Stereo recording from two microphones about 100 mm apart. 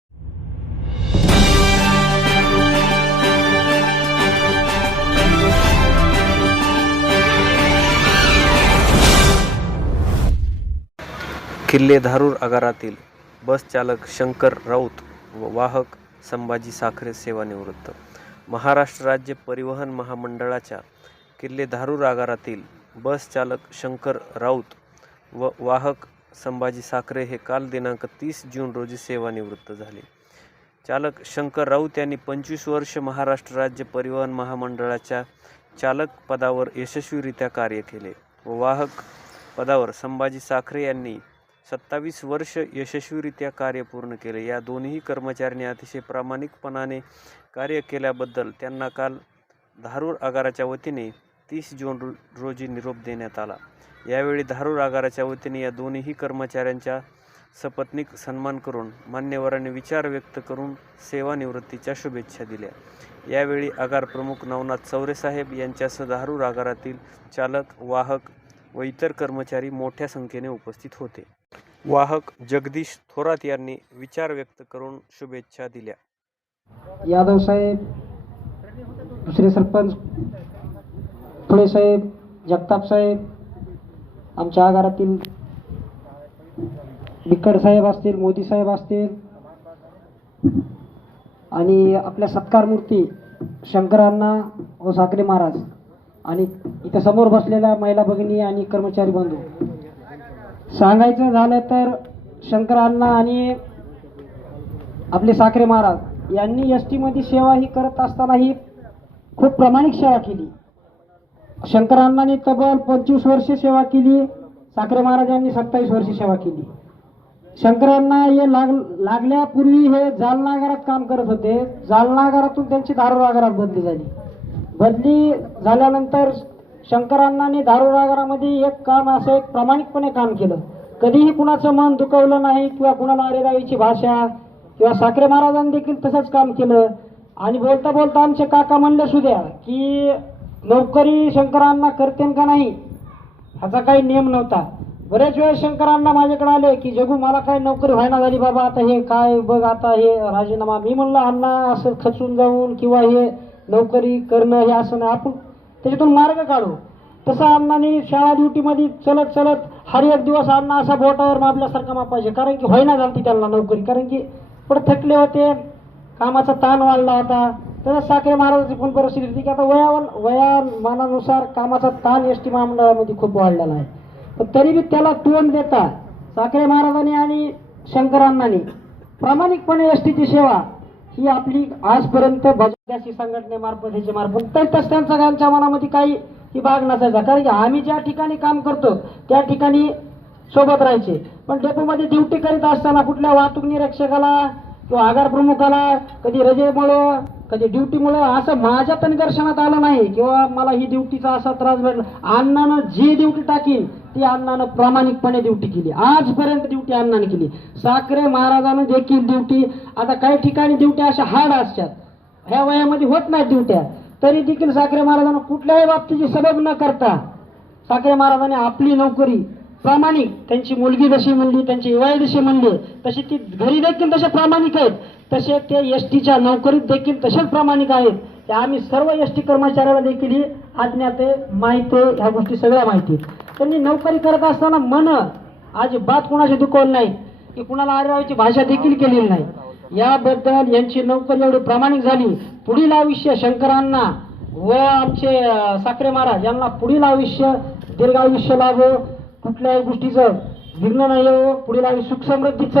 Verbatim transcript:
किल्ले धारूर आगारातील बस चालक शंकर राऊत व वाहक संभाजी साखरे सेवानिवृत्त. महाराष्ट्र राज्य परिवहन महामंडळाच्या किल्ले धारूर आगारातील बस चालक शंकर राऊत व वाहक संभाजी साखरे हे काल दिनांक तीस जून रोजी सेवानिवृत्त झाले. चालक शंकर राऊत यांनी पंचवीस वर्ष महाराष्ट्र राज्य परिवहन महामंडळाच्या चालक पदावर यशस्वीरित्या कार्य केले व वाहक पदावर संभाजी साखरे यांनी सत्तावीस वर्ष यशस्वीरित्या कार्य पूर्ण केले. या दोन्ही कर्मचाऱ्यांनी अतिशय प्रामाणिकपणाने कार्य केल्याबद्दल त्यांना काल धारूर आगाराच्या वतीने तीस जून रोजी निरोप देण्यात आला. यावेळी धारूर आगाराच्या वतीने या दोन्ही कर्मचाऱ्यांच्या सपत्नीक सन्मान करून मान्यवरांनी विचार व्यक्त करून सेवानिवृत्तीच्या शुभेच्छा दिल्या. यावेळी आगार प्रमुख नवनाथ चौरेसाहेब यांच्यासह धारूर आगारातील चालक, वाहक व इतर कर्मचारी मोठ्या संख्येने उपस्थित होते. वाहक जगदीश थोरात यांनी विचार व्यक्त करून शुभेच्छा दिल्या. यादव साहेब, दुसरे सरपंच फुले साहेब, जगताप साहेब, आमच्या आगारातील बिक्कड साहेब असतील, मोदी साहेब असतील आणि आपल्या सत्कार मूर्ती शंकरांना व साखरे महाराज आणि इथे समोर बसलेल्या महिला भगिनी आणि कर्मचारी बंधू, सांगायचं झालं तर शंकरांना आणि आपले साखरे महाराज यांनी एस टीमध्ये सेवा ही करत असताना ही खूप प्रामाणिक सेवा केली. शंकरांनी तब्बल पंचवीस वर्ष सेवा केली, साखरे महाराज यांनी सत्तावीस वर्ष सेवा केली. शंकरांना हे लाग लागल्यापूर्वी हे जालना आगारात काम करत होते. जालना आगारातून त्यांची धारूर आगारात बदली झाली. बदली झाल्यानंतर शंकरांनी धारूर आगारामध्ये एक काम असं एक प्रामाणिकपणे काम केलं. कधीही कुणाचं मन दुखवलं नाही किंवा कुणाला अरेरावीची भाषा किंवा साखरे महाराजांनी देखील तसंच काम केलं. आणि बोलता बोलता आमचे काका म्हणले सुद्धा की नोकरी शंकरांना करते का नाही ह्याचा काही नियम नव्हता. बरेच वेळेस शंकरांना माझ्याकडे आले की जगू मला काय नोकरी व्हायना झाली बाबा, आता हे काय बघ, आता हे राजीनामा. मी म्हणलं अण्णा असं खचून जाऊन किंवा हे नोकरी करणं हे असं नाही, आपण त्याच्यातून मार्ग काढू. तसं अण्णांनी शाळा ड्युटीमध्ये चलत चलत हर एक दिवस अण्णा असा बोटावर मापल्यासारखा मापायचे, कारण की व्हायना झाली त्यांना नोकरी, कारण की पुढे थकले होते, कामाचा ताण वाढला होता. तसंच साखरे महाराजांची पण परिस्थिती होती की आता वयावर वयामानानुसार कामाचा ताण एस टी महामंडळामध्ये खूप वाढलेला आहे. पण तरी बी त्याला तोंड देता साखरे महाराजांनी आणि शंकरांनी प्रामाणिकपणे एस टीची सेवा ही आपली आजपर्यंत बजावशी संघटनेमार्फत ह्याच्यामार्फत तसंच त्यांच्या गावच्या मनामध्ये काही ही भाग नसायचा, कारण की आम्ही ज्या ठिकाणी काम करतो त्या ठिकाणी सोबत राहायचे. पण डेपोमध्ये ड्युटी करीत असताना कुठल्या वाहतूक निरीक्षकाला किंवा आगार प्रमुखाला कधी रजेमुळं कधी ड्युटीमुळं असं माझ्या पण निदर्शनात आलं नाही किंवा मला ही ड्युटीचा असा त्रास भेटला. अण्णानं जी ड्युटी टाकील ती अण्णानं प्रामाणिकपणे ड्युटी केली. आजपर्यंत ड्युटी अण्णाने केली. साखरे महाराजांनी देखील ड्युटी, आता काही ठिकाणी ड्युटी अशा हार्ड असतात, ह्या वयामध्ये होत नाहीत ड्युट्या, तरी देखील साखरे महाराजांना कुठल्याही बाबतीची सबब न करता साखरे महाराजांनी आपली नोकरी प्रामाणिक, त्यांची मुलगी जशी म्हणली, त्यांची वय जशी म्हणली तशी ती घरी देखील तसे प्रामाणिक आहेत, तसे ते एस टीच्या नोकरीत देखील तसेच प्रामाणिक आहेत. ते आम्ही सर्व एस टी कर्मचाऱ्याला देखील ही अज्ञात आहे, माहिती आहे, ह्या गोष्टी सगळ्या माहिती आहेत. त्यांनी नोकरी करत असताना मन अजिबात कुणाशी दुखवलं नाही की कुणाला आरेरावीची भाषा देखील केलेली नाही. याबद्दल यांची नोकरी एवढी प्रामाणिक झाली. पुढील आयुष्य शंकरांना व आमचे साखरे महाराज यांना पुढील आयुष्य दीर्घ आयुष्य लाभो, कुठल्याही गोष्टीचं विघ्न नाही येवो, पुढील आयुष्य सुख समृद्धीचं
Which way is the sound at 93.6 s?
45° left (ahead or behind).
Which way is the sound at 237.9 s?
Centre (ahead or behind).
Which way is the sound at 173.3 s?
60° left (ahead or behind).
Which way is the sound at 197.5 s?
25° left (ahead or behind).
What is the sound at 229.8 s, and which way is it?
Speech, 45° left (ahead or behind).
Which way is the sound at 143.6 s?
90° left.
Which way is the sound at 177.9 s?
50° left (ahead or behind).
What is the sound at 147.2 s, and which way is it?
Speech, 50° left (ahead or behind).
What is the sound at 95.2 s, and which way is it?
Speech, 40° left (ahead or behind).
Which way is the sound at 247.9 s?
40° left (ahead or behind).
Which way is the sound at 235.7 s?
60° left (ahead or behind).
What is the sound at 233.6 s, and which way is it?
Speech, 35° left (ahead or behind).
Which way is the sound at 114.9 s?
Centre (ahead or behind).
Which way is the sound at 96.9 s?
30° left (ahead or behind).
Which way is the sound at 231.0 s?
20° left (ahead or behind).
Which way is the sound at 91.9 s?
30° left (ahead or behind).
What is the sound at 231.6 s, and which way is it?
Speech, 35° left (ahead or behind).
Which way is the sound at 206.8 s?
15° left (ahead or behind).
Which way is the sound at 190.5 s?
10° left (ahead or behind).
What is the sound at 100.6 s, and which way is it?
A man's voice, 20° left (ahead or behind).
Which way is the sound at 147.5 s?
35° left (ahead or behind).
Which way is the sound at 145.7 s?
90° left.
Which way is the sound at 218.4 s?
65° left (ahead or behind).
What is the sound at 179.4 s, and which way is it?
A man's voice, 15° right (ahead or behind).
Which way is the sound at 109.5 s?
15° left (ahead or behind).